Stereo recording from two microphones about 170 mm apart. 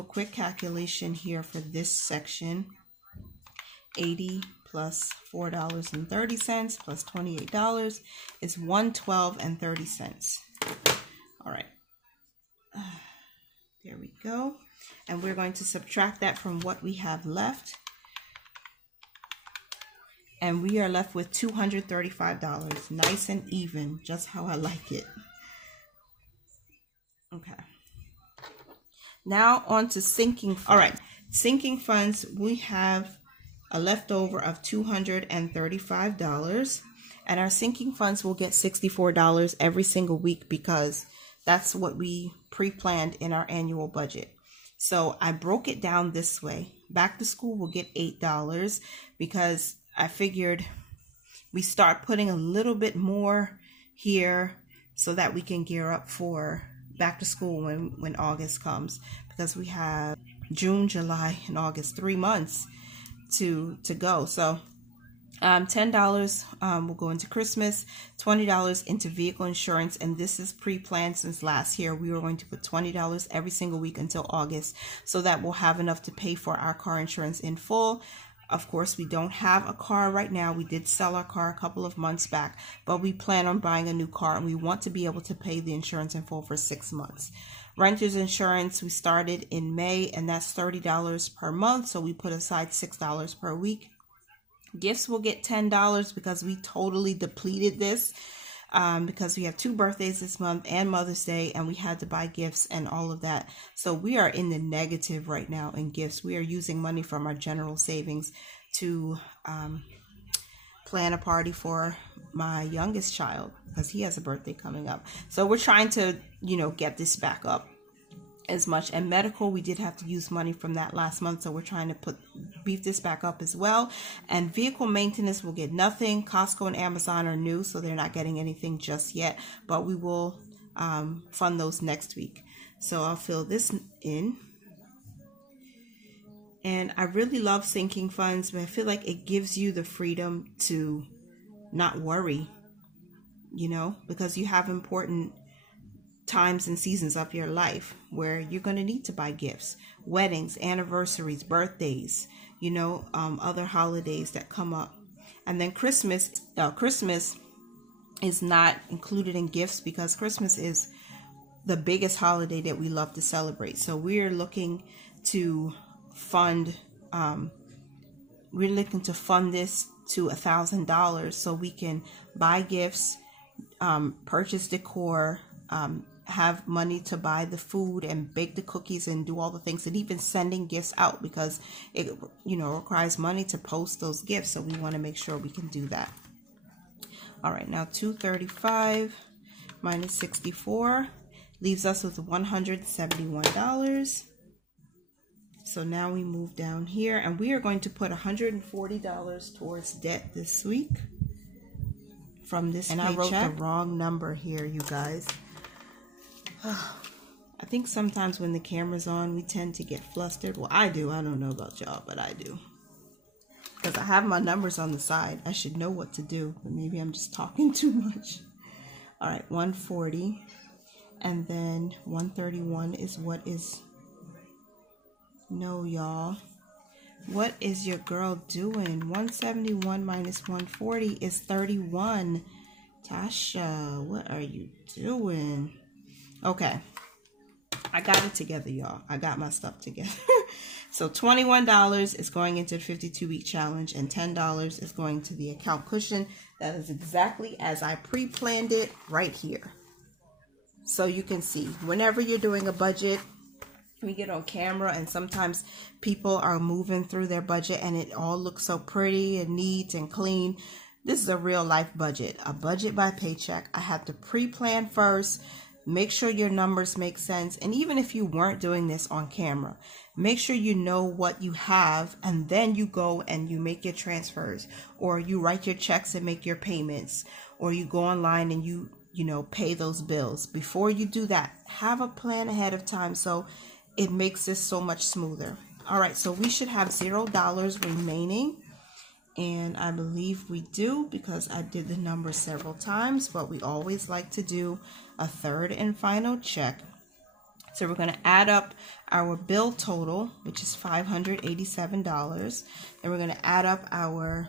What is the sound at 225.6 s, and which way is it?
Speech, 35° right (ahead or behind).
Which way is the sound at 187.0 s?
30° right (ahead or behind).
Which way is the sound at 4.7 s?
40° right (ahead or behind).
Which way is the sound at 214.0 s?
30° right (ahead or behind).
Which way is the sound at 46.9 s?
40° right (ahead or behind).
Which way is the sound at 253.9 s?
40° right (ahead or behind).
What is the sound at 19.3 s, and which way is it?
Computer keyboard, 5° left (ahead or behind).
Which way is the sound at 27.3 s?
40° right (ahead or behind).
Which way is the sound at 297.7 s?
40° right (ahead or behind).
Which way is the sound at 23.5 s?
40° right (ahead or behind).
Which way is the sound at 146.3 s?
40° right (ahead or behind).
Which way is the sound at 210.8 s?
40° right (ahead or behind).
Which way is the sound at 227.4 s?
40° right (ahead or behind).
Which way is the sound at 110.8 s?
35° right (ahead or behind).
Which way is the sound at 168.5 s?
35° right (ahead or behind).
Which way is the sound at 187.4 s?
35° right (ahead or behind).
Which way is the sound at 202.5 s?
40° right (ahead or behind).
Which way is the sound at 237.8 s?
35° right (ahead or behind).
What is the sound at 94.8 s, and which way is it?
Speech, 35° right (ahead or behind).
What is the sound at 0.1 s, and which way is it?
Speech, 40° right (ahead or behind).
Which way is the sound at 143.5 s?
40° right (ahead or behind).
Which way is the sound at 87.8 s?
40° right (ahead or behind).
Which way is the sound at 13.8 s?
40° right (ahead or behind).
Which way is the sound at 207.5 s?
35° right (ahead or behind).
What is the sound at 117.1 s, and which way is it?
Speech, 40° right (ahead or behind).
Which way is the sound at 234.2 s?
40° right (ahead or behind).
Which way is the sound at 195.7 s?
40° right (ahead or behind).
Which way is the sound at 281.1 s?
35° right (ahead or behind).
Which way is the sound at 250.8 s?
30° right (ahead or behind).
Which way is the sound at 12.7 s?
40° right (ahead or behind).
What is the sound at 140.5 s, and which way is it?
Speech, 45° right (ahead or behind).